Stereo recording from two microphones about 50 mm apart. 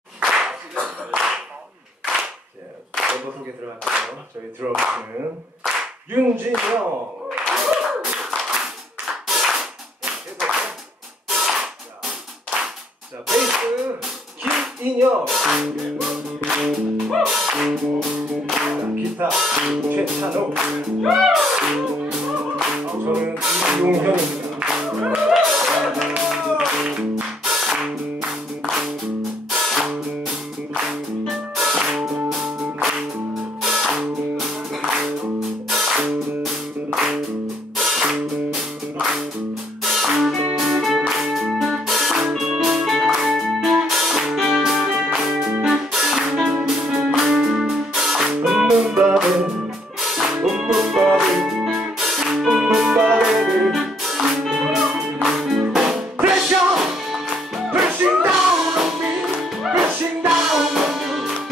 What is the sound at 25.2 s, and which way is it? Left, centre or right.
Music, centre.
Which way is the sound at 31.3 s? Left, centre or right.
Centre.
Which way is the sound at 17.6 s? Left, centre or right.
Centre.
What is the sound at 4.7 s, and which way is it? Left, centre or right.
Speech, centre.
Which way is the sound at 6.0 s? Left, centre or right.
Right.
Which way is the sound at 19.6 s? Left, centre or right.
Centre.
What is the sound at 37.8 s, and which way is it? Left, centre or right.
Music, centre.